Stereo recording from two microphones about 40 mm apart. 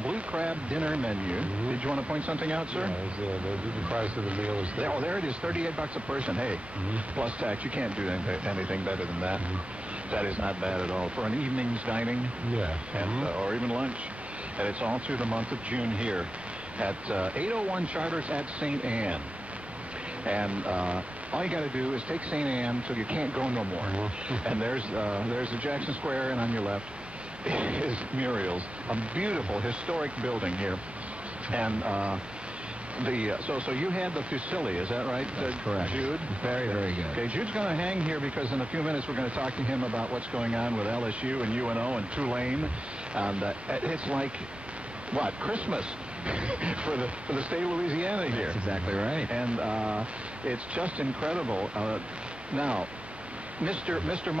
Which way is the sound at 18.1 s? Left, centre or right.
Right.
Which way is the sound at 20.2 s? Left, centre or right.
Right.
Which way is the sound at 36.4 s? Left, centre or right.
Right.